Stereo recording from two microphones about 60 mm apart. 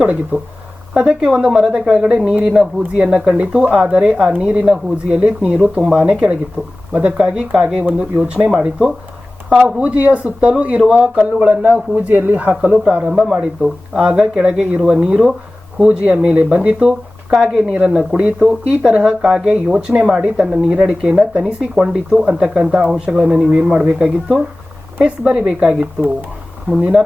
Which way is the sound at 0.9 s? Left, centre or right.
Centre.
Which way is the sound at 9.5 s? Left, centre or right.
Centre.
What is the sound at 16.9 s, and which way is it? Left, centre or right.
Speech, centre.